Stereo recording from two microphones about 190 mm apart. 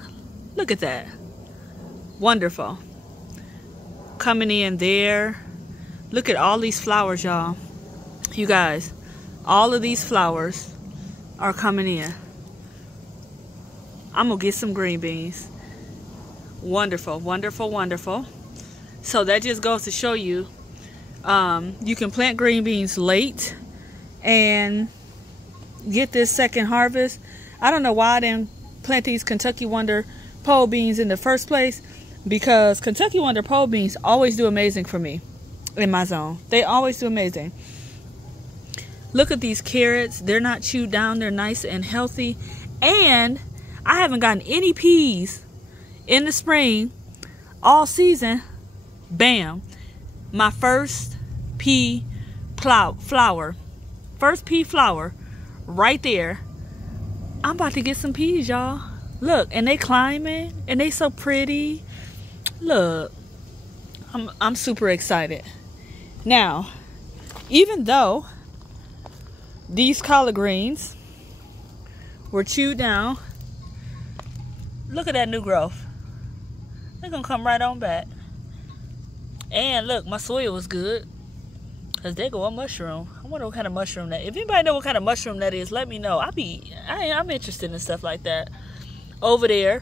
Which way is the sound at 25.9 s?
15° right (ahead or behind).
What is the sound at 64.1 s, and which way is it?
Speech, centre (ahead or behind).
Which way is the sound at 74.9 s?
Centre (ahead or behind).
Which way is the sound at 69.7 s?
5° right (ahead or behind).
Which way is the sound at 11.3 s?
15° right (ahead or behind).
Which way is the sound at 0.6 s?
5° right (ahead or behind).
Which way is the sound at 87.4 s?
15° right (ahead or behind).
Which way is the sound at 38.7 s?
10° right (ahead or behind).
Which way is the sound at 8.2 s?
5° right (ahead or behind).